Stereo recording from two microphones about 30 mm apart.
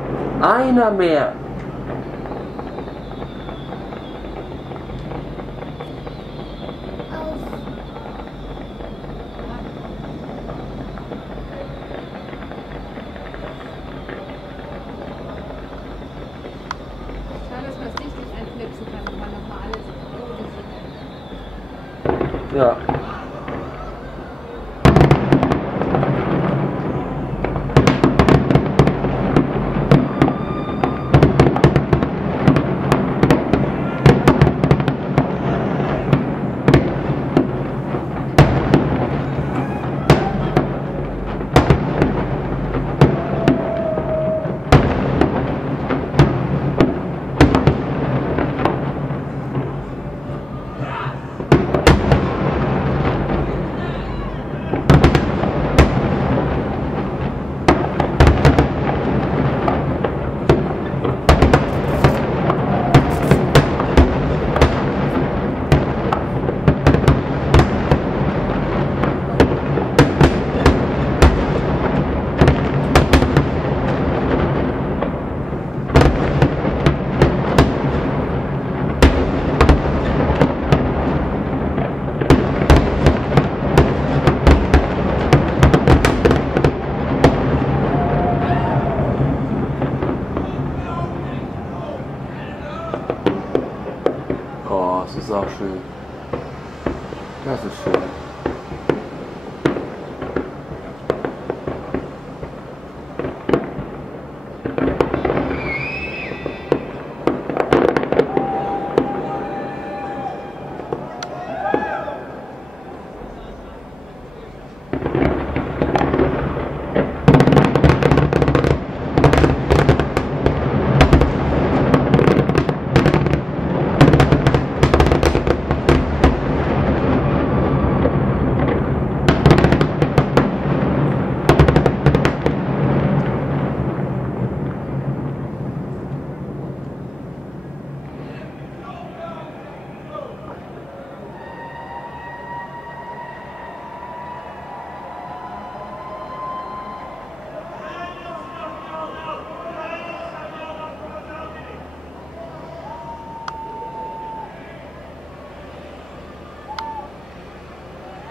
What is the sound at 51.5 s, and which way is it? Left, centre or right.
Music, centre.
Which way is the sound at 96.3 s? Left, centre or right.
Centre.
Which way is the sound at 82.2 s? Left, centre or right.
Centre.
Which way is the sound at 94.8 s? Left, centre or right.
Centre.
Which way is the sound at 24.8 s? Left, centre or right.
Centre.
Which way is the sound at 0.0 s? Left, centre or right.
Centre.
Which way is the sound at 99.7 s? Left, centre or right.
Centre.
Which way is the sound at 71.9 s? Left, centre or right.
Centre.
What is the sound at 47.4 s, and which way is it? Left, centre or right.
Fireworks, centre.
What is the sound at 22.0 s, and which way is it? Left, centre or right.
Fireworks, centre.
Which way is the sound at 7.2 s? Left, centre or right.
Centre.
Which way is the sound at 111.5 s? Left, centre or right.
Centre.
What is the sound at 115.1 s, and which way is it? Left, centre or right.
Fireworks, centre.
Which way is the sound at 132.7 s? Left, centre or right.
Centre.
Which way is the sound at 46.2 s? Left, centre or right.
Centre.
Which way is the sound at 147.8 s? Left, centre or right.
Centre.